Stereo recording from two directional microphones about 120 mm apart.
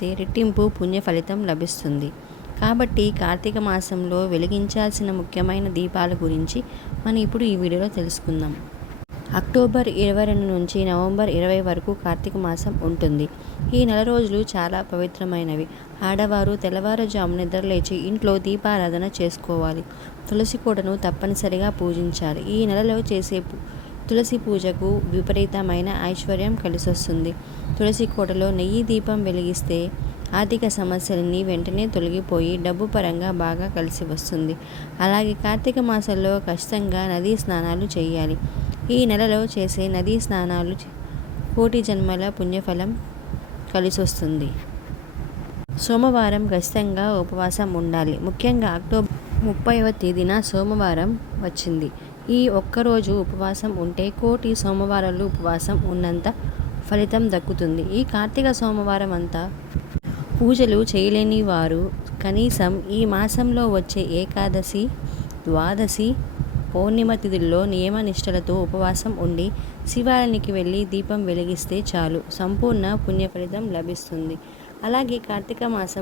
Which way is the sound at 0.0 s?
70° left (ahead or behind).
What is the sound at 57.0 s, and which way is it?
Speech, 85° left.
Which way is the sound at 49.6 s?
90° left.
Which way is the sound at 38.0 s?
60° left (ahead or behind).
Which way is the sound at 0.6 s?
60° left (ahead or behind).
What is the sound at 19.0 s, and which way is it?
A woman's voice, 60° left (ahead or behind).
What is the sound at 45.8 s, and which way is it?
A woman's voice, 55° left (ahead or behind).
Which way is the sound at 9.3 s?
55° left (ahead or behind).